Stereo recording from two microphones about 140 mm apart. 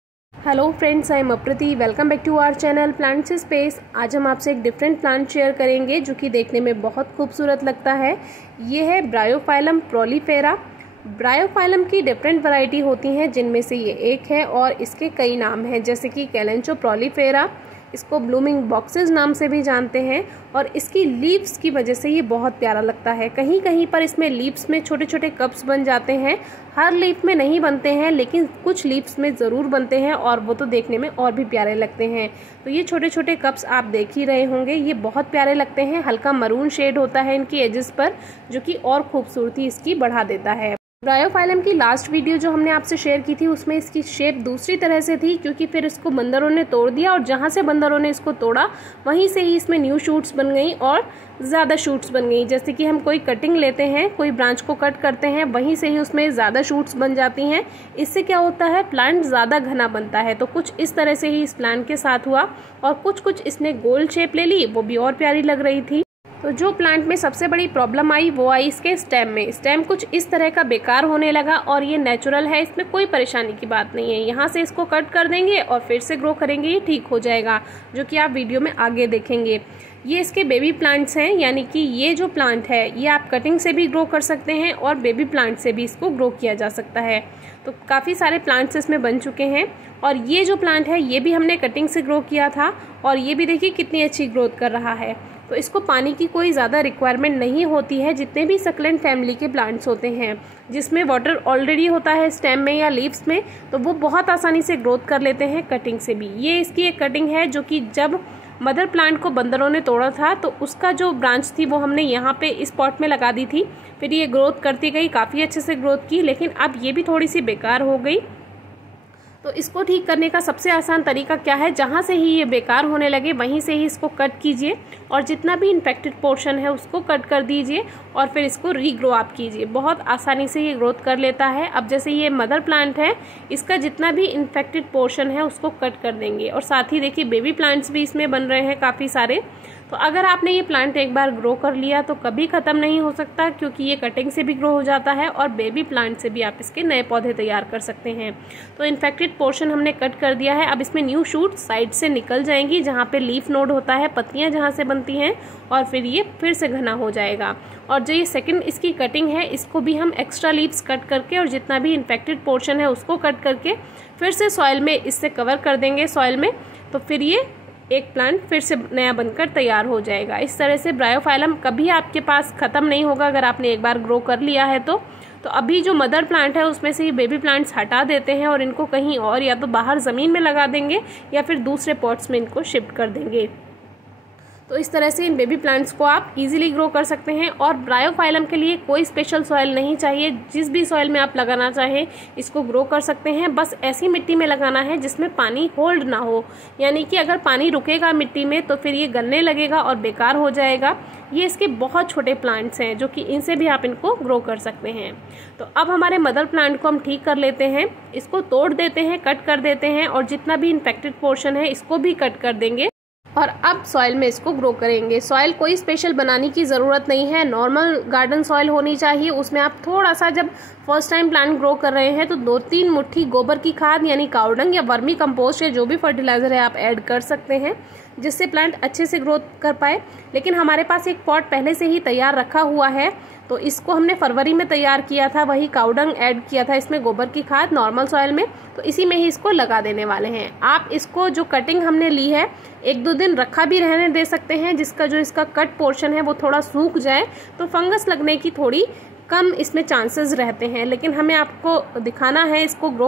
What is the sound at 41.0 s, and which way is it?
A woman's voice, 25° right (ahead or behind).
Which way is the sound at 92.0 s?
10° right (ahead or behind).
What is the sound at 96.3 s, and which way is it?
A woman's voice, 15° right (ahead or behind).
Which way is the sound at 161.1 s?
5° right (ahead or behind).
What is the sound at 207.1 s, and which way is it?
Speech, 10° right (ahead or behind).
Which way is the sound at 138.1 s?
10° right (ahead or behind).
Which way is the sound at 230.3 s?
20° right (ahead or behind).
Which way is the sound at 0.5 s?
35° right (ahead or behind).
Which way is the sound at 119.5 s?
15° right (ahead or behind).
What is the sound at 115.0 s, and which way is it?
A woman's voice, centre (ahead or behind).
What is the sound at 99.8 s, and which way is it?
A woman's voice, 15° right (ahead or behind).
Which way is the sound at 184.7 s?
20° right (ahead or behind).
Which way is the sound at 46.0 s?
10° right (ahead or behind).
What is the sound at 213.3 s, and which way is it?
A woman's voice, 25° right (ahead or behind).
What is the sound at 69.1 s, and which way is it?
A woman's voice, 15° right (ahead or behind).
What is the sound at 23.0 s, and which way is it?
A woman's voice, 20° right (ahead or behind).